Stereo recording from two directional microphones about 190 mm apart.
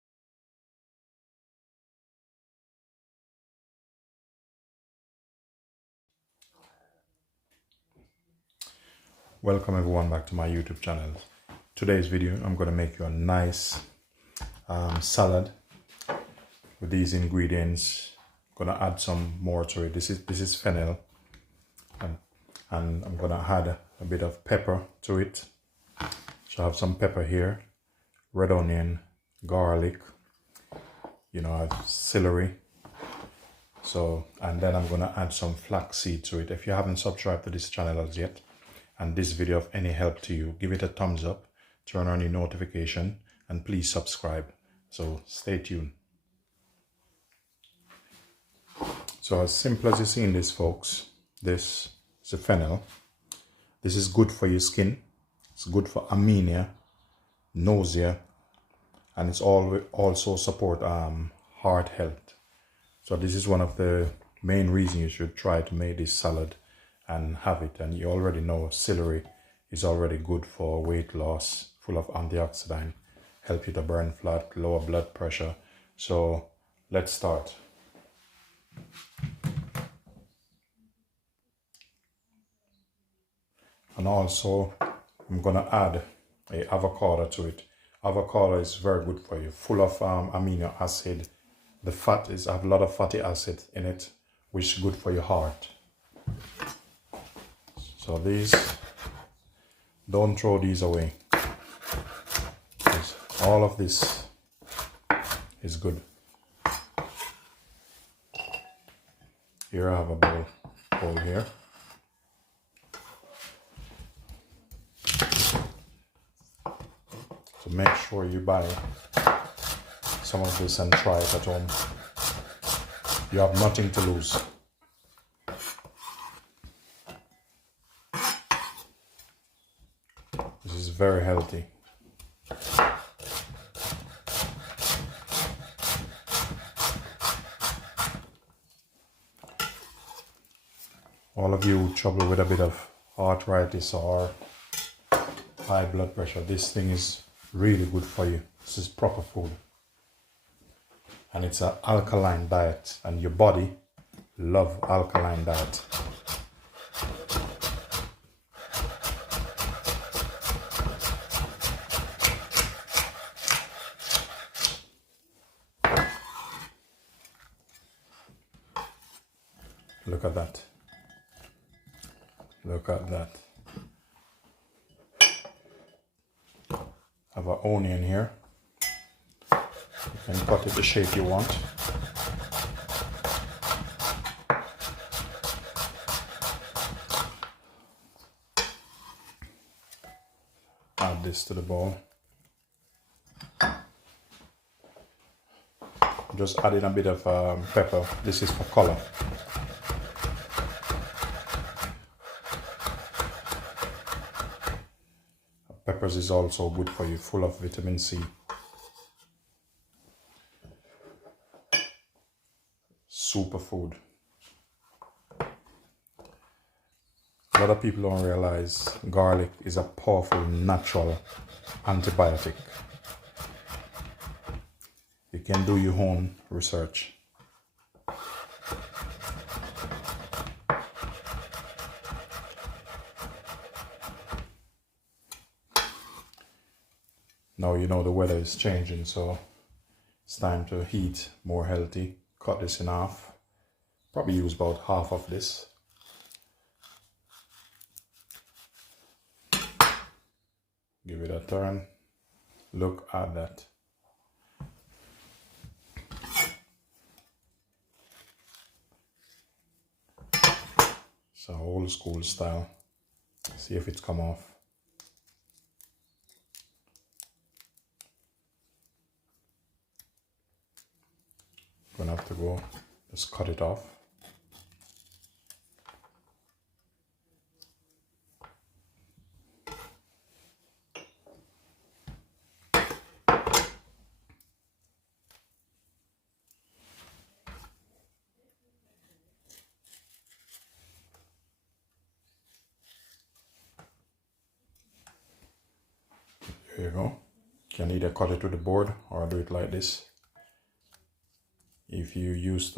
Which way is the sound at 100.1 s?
15° left (ahead or behind).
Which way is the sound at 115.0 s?
25° left (ahead or behind).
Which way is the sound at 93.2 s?
15° left (ahead or behind).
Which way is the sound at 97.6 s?
15° left (ahead or behind).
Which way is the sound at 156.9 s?
20° left (ahead or behind).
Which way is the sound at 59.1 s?
20° left (ahead or behind).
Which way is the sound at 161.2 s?
20° left (ahead or behind).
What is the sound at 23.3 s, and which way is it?
Speech, 15° left (ahead or behind).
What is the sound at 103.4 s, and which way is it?
Speech, 15° left (ahead or behind).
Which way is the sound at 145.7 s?
25° left (ahead or behind).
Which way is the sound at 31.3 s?
10° left (ahead or behind).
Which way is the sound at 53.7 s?
20° left (ahead or behind).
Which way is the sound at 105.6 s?
15° left (ahead or behind).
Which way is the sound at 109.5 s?
15° left (ahead or behind).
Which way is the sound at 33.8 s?
10° left (ahead or behind).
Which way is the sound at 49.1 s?
10° left (ahead or behind).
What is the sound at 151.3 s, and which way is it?
Dishes, 30° left (ahead or behind).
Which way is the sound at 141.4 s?
15° left (ahead or behind).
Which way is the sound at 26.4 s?
15° left (ahead or behind).